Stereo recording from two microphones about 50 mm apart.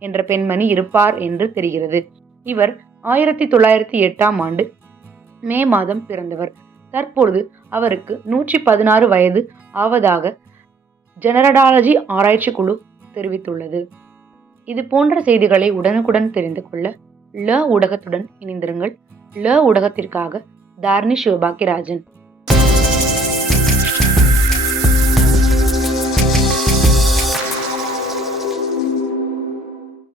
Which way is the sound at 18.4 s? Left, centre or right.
Right.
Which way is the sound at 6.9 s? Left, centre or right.
Right.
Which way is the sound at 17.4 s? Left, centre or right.
Right.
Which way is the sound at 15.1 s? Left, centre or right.
Right.